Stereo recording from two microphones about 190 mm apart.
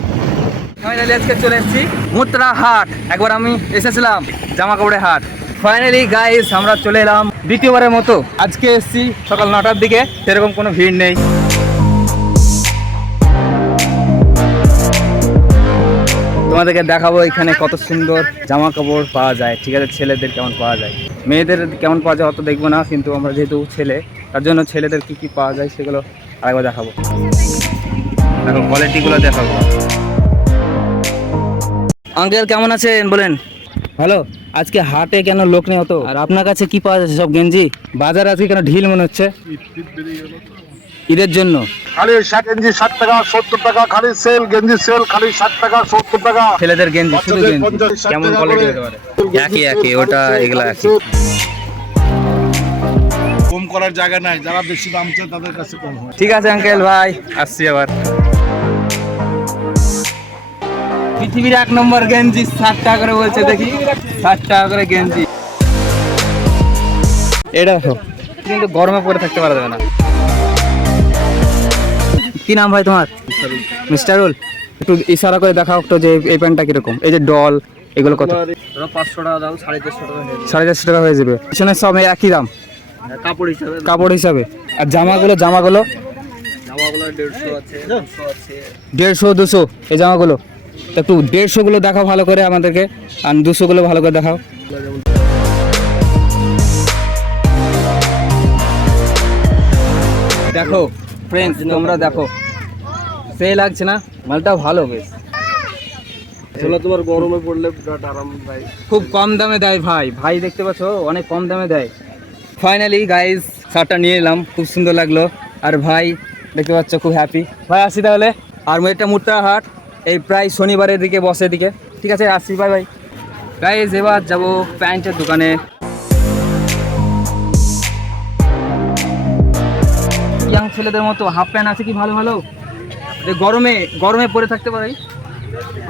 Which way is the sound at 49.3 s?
20° left (ahead or behind).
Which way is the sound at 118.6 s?
15° left (ahead or behind).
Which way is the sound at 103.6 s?
20° right (ahead or behind).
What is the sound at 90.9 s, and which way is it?
A man's voice, 25° left (ahead or behind).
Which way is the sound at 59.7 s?
Centre (ahead or behind).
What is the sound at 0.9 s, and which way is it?
Speech, 60° right (ahead or behind).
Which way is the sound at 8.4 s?
25° right (ahead or behind).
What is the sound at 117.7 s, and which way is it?
Speech, 5° left (ahead or behind).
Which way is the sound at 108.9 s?
25° right (ahead or behind).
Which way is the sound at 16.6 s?
10° left (ahead or behind).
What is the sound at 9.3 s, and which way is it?
Speech, centre (ahead or behind).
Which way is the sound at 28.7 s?
5° right (ahead or behind).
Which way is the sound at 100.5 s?
25° right (ahead or behind).